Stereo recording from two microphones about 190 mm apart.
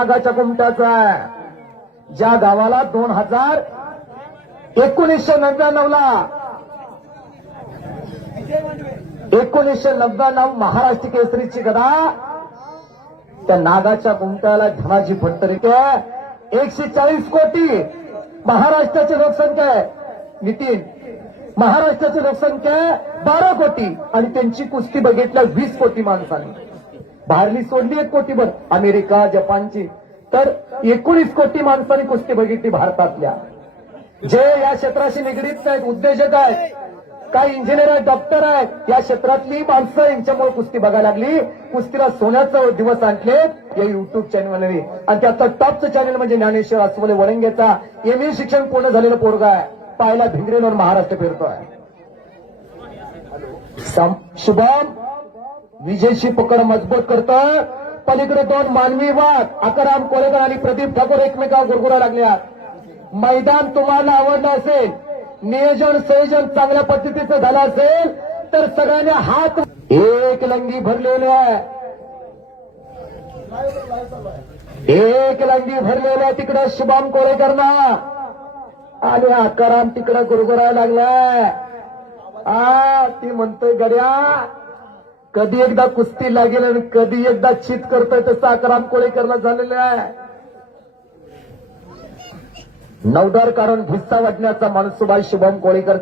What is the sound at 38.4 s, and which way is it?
A man's voice, 30° right (ahead or behind).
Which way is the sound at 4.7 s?
25° right (ahead or behind).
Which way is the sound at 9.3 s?
25° right (ahead or behind).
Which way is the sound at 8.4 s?
40° right (ahead or behind).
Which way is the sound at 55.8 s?
35° right (ahead or behind).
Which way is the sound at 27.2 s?
35° right (ahead or behind).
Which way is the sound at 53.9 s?
35° right (ahead or behind).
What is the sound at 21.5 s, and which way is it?
A man's voice, 25° right (ahead or behind).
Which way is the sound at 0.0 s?
25° right (ahead or behind).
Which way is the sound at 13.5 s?
25° right (ahead or behind).